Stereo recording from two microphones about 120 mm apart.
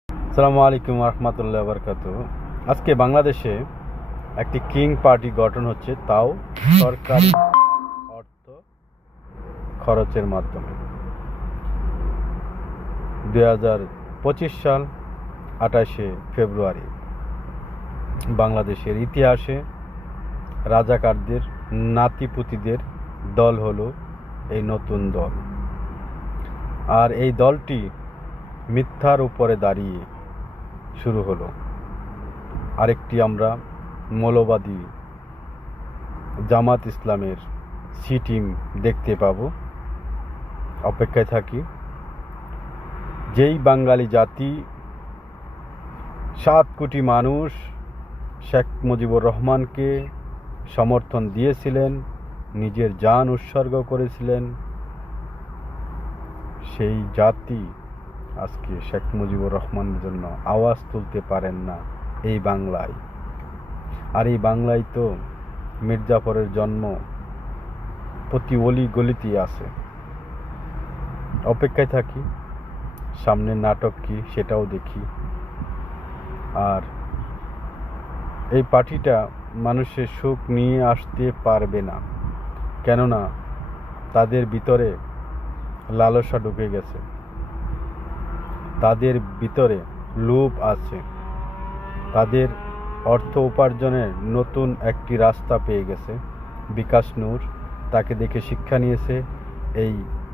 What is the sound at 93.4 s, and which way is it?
Speech, centre (ahead or behind).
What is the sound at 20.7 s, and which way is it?
Speech, 10° left (ahead or behind).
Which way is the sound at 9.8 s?
5° left (ahead or behind).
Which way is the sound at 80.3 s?
5° left (ahead or behind).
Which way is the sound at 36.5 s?
10° left (ahead or behind).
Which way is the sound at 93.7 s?
10° left (ahead or behind).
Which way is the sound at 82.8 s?
10° left (ahead or behind).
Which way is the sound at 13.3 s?
10° left (ahead or behind).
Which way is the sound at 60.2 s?
10° left (ahead or behind).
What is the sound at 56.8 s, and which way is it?
Speech, 10° left (ahead or behind).